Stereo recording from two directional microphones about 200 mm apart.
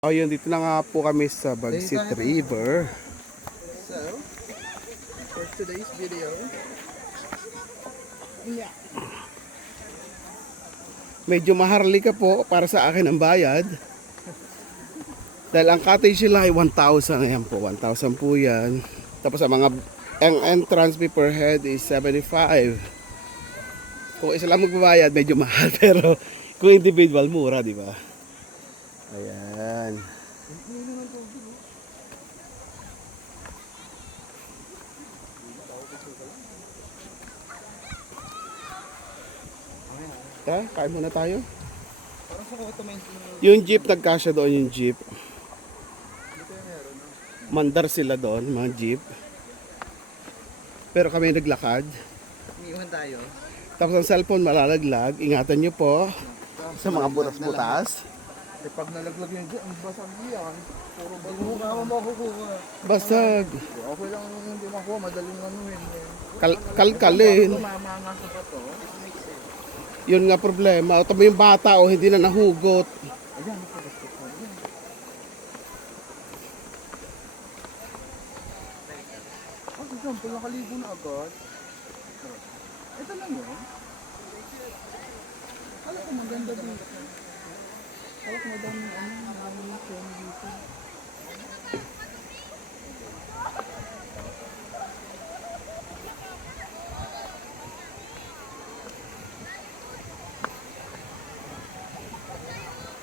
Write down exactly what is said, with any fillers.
Ayun, dito na nga po kami sa Bagsit River. So, for today's video, yeah. Medyo maharli ka po para sa akin ang bayad. Dahil ang cottage nila ay one thousand. Ayan po, one thousand po yan. Tapos ang mga ang entrance fee per head is seventy-five. Kung isa lang magbabayad, medyo mahal. Pero kung individual, mura, di ba? Ayan. Ta, kain muna tayo. Yung jeep, nagkasya doon yung jeep. Mandar sila doon, mga jeep. Pero kami naglakad. Iwan tayo. Tapos ang cellphone malalaglag. Ingatan nyo po sa mga butas-butas. Eh, pag nalaglag yung dyan, basag yan. Puro bago ka mo makukuha. Basag. Okay lang hindi makuha, madaling ano yun. Kal kalkalin. Mamamasa pa to. Yun nga problema. O tama yung bata o hindi na nahugot. Ayan, nakabasket pa. Ayan. Oh, example, nakaligo na agad. Ito lang yun. Alam ko maganda dito. Alam ko madami ano, marami na siya dito.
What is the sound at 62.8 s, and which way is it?
Speech, 45° right (ahead or behind).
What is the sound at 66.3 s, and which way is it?
Speech, 50° right (ahead or behind).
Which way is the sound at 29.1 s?
20° right (ahead or behind).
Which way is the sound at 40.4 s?
40° right (ahead or behind).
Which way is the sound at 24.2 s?
50° right (ahead or behind).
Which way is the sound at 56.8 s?
20° right (ahead or behind).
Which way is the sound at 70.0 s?
50° right (ahead or behind).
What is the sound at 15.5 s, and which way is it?
Speech, 45° right (ahead or behind).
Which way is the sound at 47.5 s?
30° right (ahead or behind).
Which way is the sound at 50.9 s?
45° right (ahead or behind).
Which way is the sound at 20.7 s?
40° right (ahead or behind).